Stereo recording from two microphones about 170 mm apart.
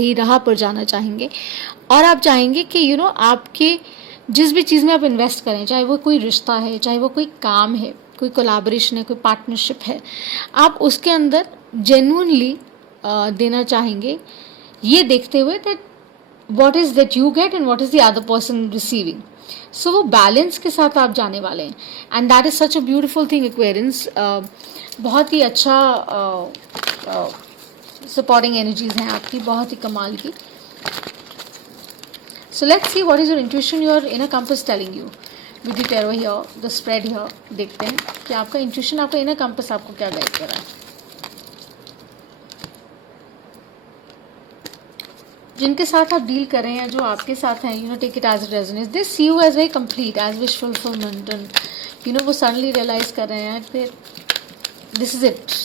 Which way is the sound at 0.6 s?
50° right (ahead or behind).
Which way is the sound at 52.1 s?
40° right (ahead or behind).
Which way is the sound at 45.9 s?
40° right (ahead or behind).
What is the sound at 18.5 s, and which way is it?
A woman's voice, 45° right (ahead or behind).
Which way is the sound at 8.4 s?
65° right (ahead or behind).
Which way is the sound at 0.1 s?
65° right (ahead or behind).